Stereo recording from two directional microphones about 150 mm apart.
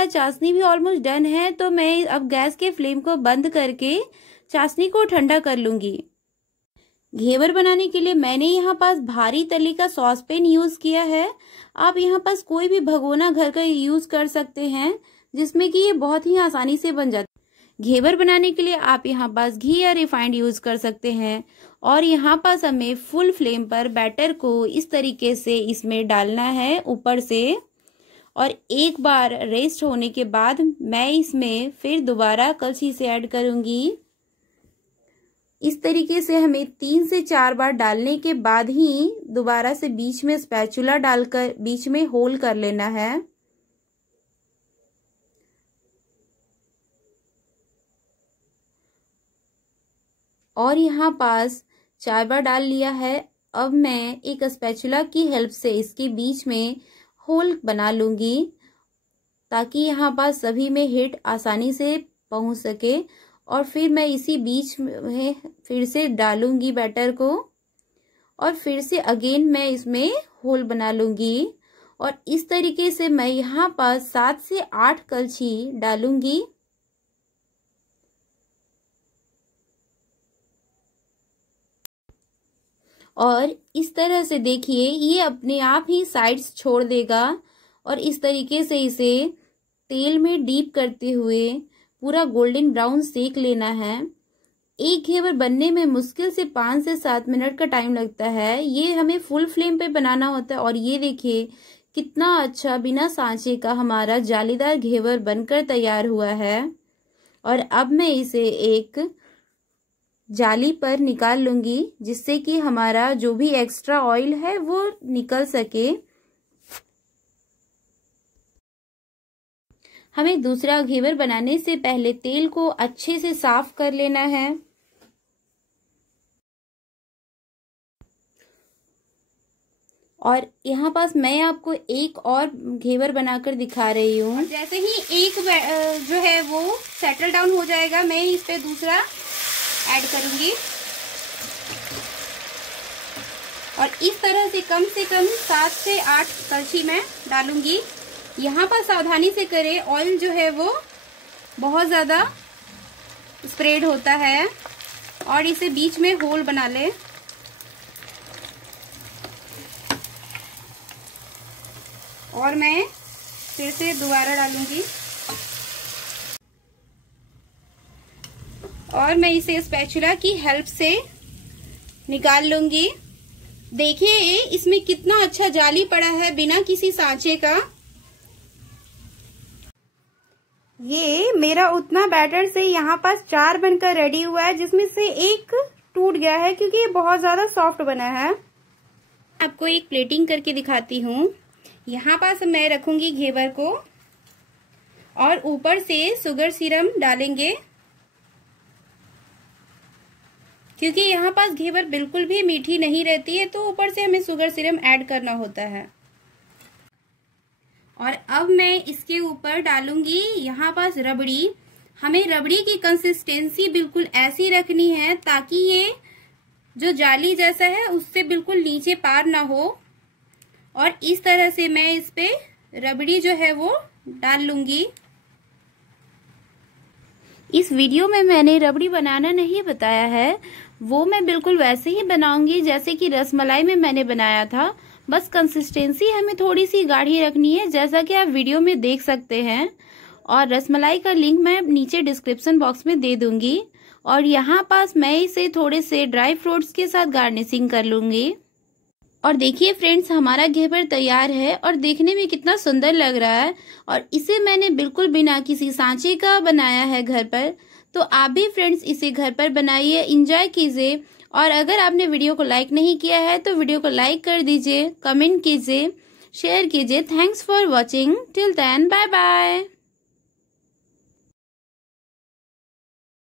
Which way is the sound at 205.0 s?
55° right (ahead or behind).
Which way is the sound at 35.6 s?
20° left (ahead or behind).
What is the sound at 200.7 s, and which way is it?
A woman's voice, 60° right (ahead or behind).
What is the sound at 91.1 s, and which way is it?
A woman's voice, 30° left (ahead or behind).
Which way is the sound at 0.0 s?
45° left (ahead or behind).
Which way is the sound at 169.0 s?
85° right.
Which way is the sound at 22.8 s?
60° left (ahead or behind).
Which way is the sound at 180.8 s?
15° right (ahead or behind).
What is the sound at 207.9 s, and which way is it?
A woman's voice, 90° right.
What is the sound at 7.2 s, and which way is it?
A woman's voice, 35° left (ahead or behind).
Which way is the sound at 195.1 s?
60° right (ahead or behind).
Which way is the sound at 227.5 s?
45° left (ahead or behind).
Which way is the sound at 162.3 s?
85° right.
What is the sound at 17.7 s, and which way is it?
A woman's voice, 55° left (ahead or behind).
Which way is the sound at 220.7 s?
80° right.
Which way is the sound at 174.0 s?
90° right.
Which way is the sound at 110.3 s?
20° left (ahead or behind).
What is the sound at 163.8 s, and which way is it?
Water tap, 75° right (ahead or behind).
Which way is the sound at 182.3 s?
15° right (ahead or behind).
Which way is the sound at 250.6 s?
30° left (ahead or behind).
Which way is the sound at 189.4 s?
55° right (ahead or behind).